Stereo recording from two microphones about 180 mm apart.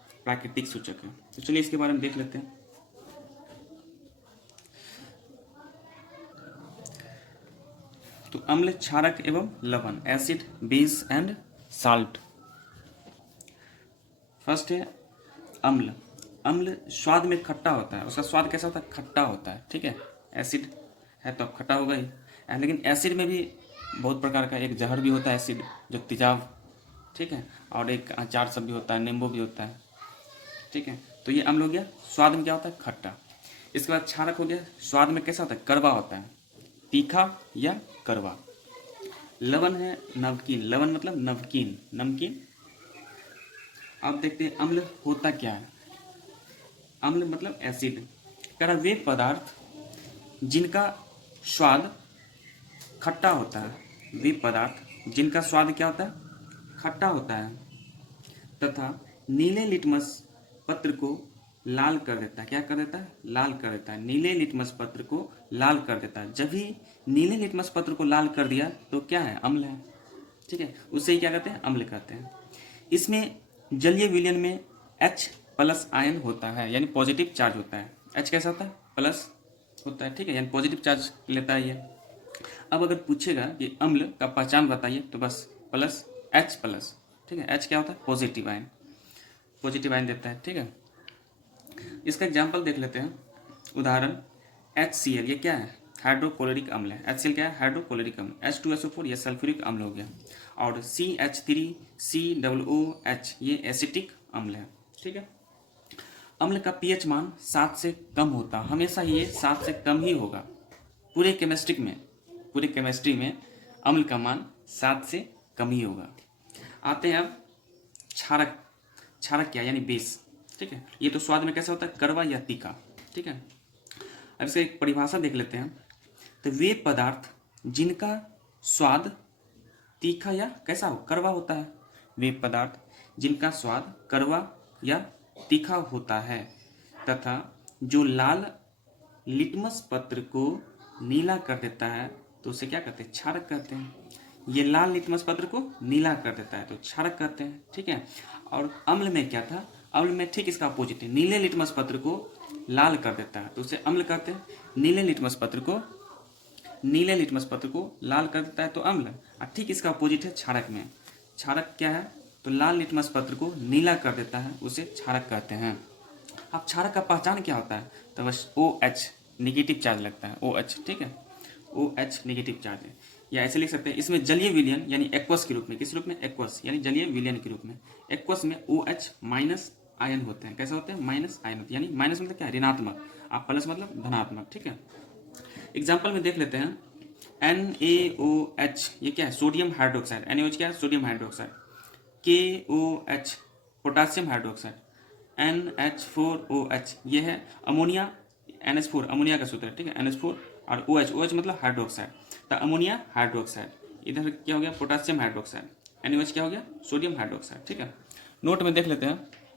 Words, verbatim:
प्राकृतिक सूचक है। तो चलिए इसके बारे में देख लेते हैं। तो अम्ल, क्षारक एवं लवण, acid, base and salt. First है अम्ल। अम्ल स्वाद में खट्टा होता है, उसका स्वाद कैसा होता है? खट्टा होता है, ठीक है। एसिड है तो खट्टा होगा ही, लेकिन एसिड में भी बहुत प्रकार का, एक जहर भी होता है एसिड जो तेजाब, ठीक है, और एक अचार सब भी होता है, नींबू भी होता है, ठीक है। तो ये अम्ल हो गया, स्वाद में क्या होता है? खट्टा। इसके बाद क्षारक हो गया, स्वाद में कैसा होता है? कड़वा होता है, तीखा या कड़वा। लवण है नमकीन, लवण मतलब नमकीन, नमकीन। अब देखते हैं अम्ल होता क्या है। अम्ल मतलब एसिड, कह वे पदार्थ जिनका स्वाद खट्टा होता है, वे पदार्थ जिनका स्वाद क्या होता है? खट्टा होता है तथा नीले लिटमस पत्र को लाल कर देता है। क्या कर देता है? लाल कर देता है। नीले लिटमस पत्र को लाल कर देता है। जब भी नीले लिटमस पत्र को लाल कर दिया तो क्या है? अम्ल है, ठीक है। उससे ही क्या कहते हैं? अम्ल कहते हैं। इसमें जलीय विलयन में H प्लस आयन होता है, यानी पॉजिटिव चार्ज होता है। H कैसा होता है? प्लस होता है, ठीक है, यानी पॉजिटिव चार्ज लेता है ये। अब अगर पूछेगा कि अम्ल का पहचान बताइए तो बस प्लस H प्लस, ठीक है। H क्या होता है? पॉजिटिव आयन, पॉजिटिव आयन देता है, ठीक है। इसका एग्जाम्पल देख लेते हैं, उदाहरण एच सी एल, ये क्या है? हाइड्रोक्लोरिक अम्ल है। एच सी एल क्या है? हाइड्रोक्लोरिक अम्ल। H two S O four ये सल्फ्यूरिक अम्ल हो गया, और C H three C double O H ये एसिटिक अम्ल है, ठीक है। अम्ल का पीएच मान सात से कम होता, हमेशा ये सात से कम ही होगा। पूरे केमिस्ट्री में पूरे केमिस्ट्री में अम्ल का मान सात से कम ही होगा। आते हैं अब क्षारक। क्षारक क्या? यानी बेस, ठीक है। ये तो स्वाद में कैसा होता है? कड़वा या तीखा, ठीक है। अब इसका एक परिभाषा देख लेते हैं। तो वे पदार्थ जिनका स्वाद तीखा या कैसा हो? कड़वा होता है। वे पदार्थ जिनका स्वाद कड़वा या तीखा होता है तथा जो लाल लिटमस पत्र को नीला कर देता है तो उसे क्या कहते हैं? क्षारक कहते हैं। ये लाल लिटमस पत्र को नीला कर देता है तो क्षारक कहते हैं, ठीक है। और अम्ल में क्या था? अम्ल में ठीक इसका अपोजिट है, नीले लिटमस पत्र को लाल कर देता है तो उसे अम्ल कहते हैं। नीले लिटमस पत्र को नीले लिटमस पत्र को लाल कर देता है तो अम्ल। और ठीक इसका अपोजिट है क्षारक में। क्षारक क्या है? तो लाल लिटमस पत्र को नीला कर देता है, उसे क्षारक कहते हैं। अब क्षारक का पहचान क्या होता है? तो बस ओ एच निगेटिव चार्ज लगता है, ओ एच, ठीक है। ओ एच निगेटिव चार्ज है, या ऐसे लिख सकते हैं, इसमें जलीय विलयन यानी एक्वस के रूप में, किस रूप में? एक्वस यानी जलीय विलयन के रूप में। एक्वस में ओ एच माइनस आयन होते हैं। कैसे होते हैं? माइनस आयन होते हैं, यानी माइनस मतलब क्या है? ऋणात्मक, आप प्लस मतलब धनात्मक, ठीक है। एग्जाम्पल में देख लेते हैं, एन ए ओ एच ये क्या है? Sodium hydroxide. N A O H क्या है? Sodium hydroxide. के O H potassium hydroxide. N H four O H ये है ammonia, N H four ammonia का सूत्र है, ठीक है, एन एच फोर। और ओ एच, ओ एच मतलब हाइड्रोक्साइड, तो अमोनिया हाइड्रोक्साइड। इधर क्या हो गया? Potassium hydroxide. N O H क्या हो गया? सोडियम हाइड्रोक्साइड, ठीक है। नोट में देख लेते हैं,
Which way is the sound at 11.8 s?
35° left (ahead or behind).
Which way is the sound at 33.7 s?
65° left (ahead or behind).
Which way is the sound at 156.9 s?
55° left (ahead or behind).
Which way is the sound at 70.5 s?
50° left (ahead or behind).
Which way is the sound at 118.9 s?
50° left (ahead or behind).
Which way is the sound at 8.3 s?
60° left (ahead or behind).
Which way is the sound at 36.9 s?
45° left (ahead or behind).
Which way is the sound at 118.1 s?
55° left (ahead or behind).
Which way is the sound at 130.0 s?
55° left (ahead or behind).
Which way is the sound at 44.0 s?
60° left (ahead or behind).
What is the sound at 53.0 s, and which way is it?
Speech, 55° left (ahead or behind).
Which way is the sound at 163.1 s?
55° left (ahead or behind).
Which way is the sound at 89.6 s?
55° left (ahead or behind).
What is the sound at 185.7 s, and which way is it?
Speech, 50° left (ahead or behind).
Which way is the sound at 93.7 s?
55° left (ahead or behind).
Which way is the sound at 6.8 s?
55° left (ahead or behind).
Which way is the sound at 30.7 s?
55° left (ahead or behind).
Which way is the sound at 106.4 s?
55° left (ahead or behind).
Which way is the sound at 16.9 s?
60° left (ahead or behind).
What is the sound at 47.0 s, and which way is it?
Speech, 55° left (ahead or behind).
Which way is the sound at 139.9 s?
50° left (ahead or behind).